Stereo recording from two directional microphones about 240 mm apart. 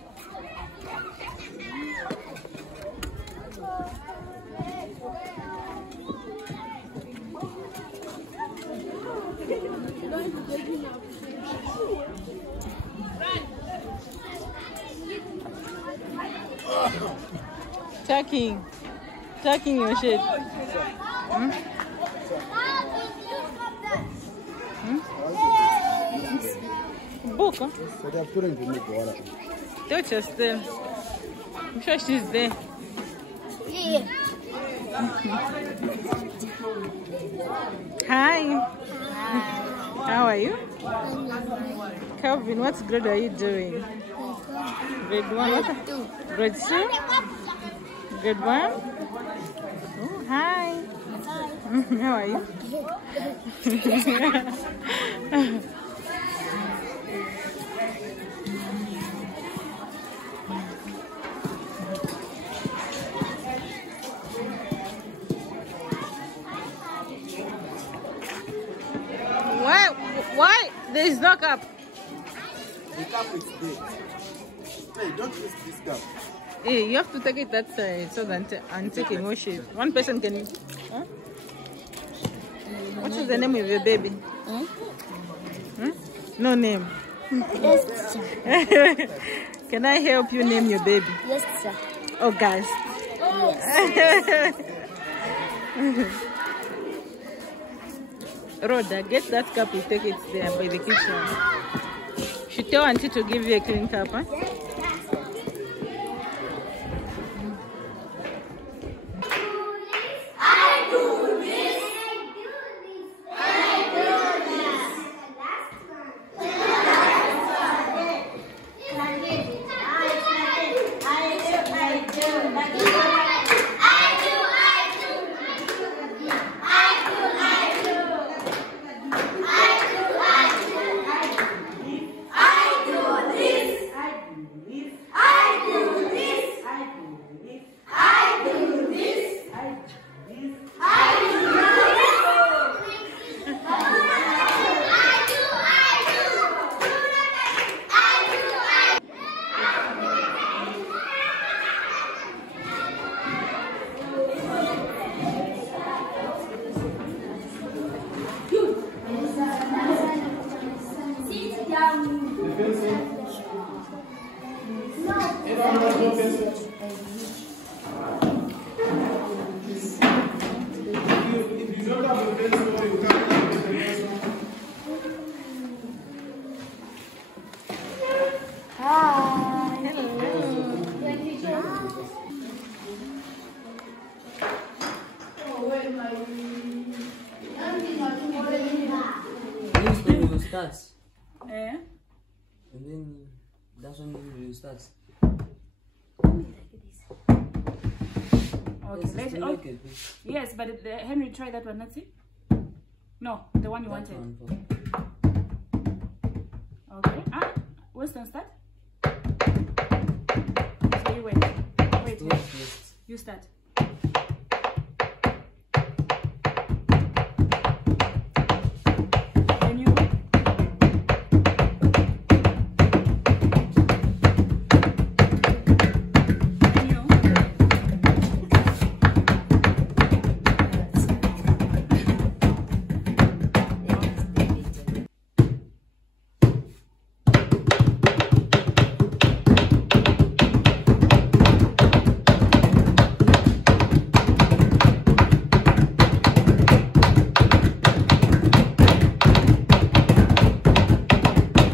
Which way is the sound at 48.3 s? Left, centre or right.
Centre.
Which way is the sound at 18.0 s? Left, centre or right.
Centre.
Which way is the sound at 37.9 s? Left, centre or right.
Centre.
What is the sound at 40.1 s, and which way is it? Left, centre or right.
Speech, centre.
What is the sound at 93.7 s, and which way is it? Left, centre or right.
Speech, centre.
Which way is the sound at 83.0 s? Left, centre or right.
Centre.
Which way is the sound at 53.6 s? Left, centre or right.
Right.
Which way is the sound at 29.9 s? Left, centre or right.
Centre.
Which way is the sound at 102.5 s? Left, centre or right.
Centre.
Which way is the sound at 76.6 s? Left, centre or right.
Centre.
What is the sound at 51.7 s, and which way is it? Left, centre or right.
Speech, centre.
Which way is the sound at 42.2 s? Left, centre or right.
Centre.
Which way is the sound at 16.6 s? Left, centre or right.
Left.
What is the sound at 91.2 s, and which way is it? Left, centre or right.
Speech, right.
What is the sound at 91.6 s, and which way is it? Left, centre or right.
Speech, centre.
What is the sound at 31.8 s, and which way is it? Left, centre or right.
Speech, centre.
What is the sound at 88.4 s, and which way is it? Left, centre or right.
A woman's voice, centre.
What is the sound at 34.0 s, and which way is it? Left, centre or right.
Children playing, right.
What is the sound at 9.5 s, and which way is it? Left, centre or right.
Chatter, left.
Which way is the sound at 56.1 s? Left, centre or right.
Right.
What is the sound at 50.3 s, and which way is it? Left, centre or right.
Speech, centre.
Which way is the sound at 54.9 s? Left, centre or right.
Centre.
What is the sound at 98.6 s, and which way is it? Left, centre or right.
Speech, centre.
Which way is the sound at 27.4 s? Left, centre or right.
Centre.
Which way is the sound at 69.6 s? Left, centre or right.
Centre.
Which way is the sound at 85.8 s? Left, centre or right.
Centre.